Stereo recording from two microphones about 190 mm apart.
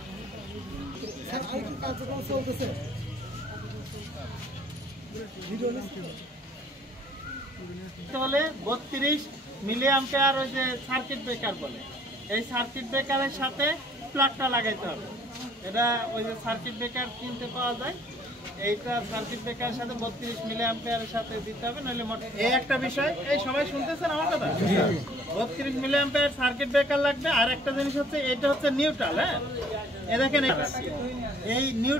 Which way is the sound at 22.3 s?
Centre (ahead or behind).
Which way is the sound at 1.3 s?
55° right (ahead or behind).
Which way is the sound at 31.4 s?
10° right (ahead or behind).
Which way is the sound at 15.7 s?
15° right (ahead or behind).